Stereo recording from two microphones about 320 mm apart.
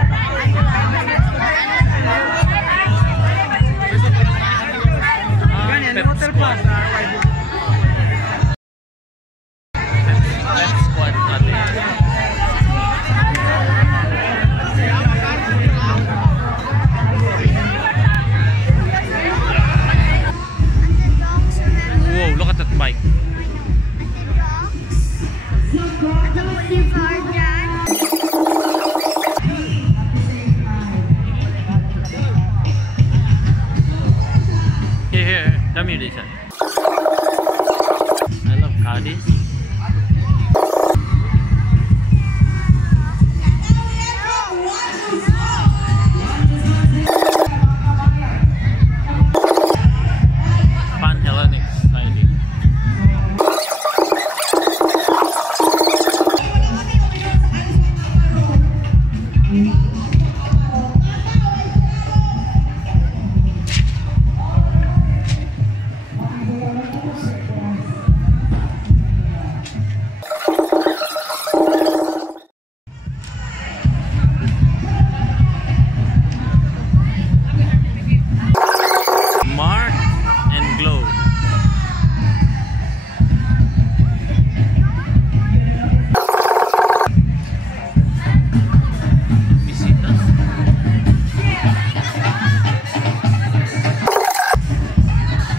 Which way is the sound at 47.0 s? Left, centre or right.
Centre.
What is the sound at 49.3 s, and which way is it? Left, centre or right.
Music, centre.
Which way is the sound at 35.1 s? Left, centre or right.
Centre.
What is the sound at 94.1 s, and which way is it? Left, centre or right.
Music, centre.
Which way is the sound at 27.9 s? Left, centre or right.
Centre.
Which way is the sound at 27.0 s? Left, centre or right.
Left.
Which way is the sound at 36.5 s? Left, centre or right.
Centre.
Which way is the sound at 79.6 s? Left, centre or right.
Centre.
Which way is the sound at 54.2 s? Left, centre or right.
Centre.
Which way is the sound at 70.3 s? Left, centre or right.
Centre.